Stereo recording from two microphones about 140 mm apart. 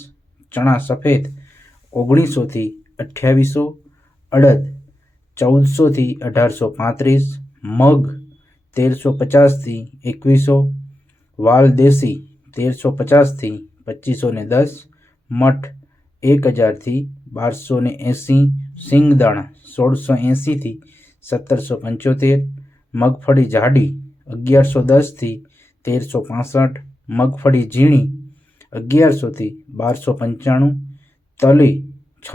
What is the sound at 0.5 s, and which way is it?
Speech, 15° left (ahead or behind).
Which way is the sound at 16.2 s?
20° left (ahead or behind).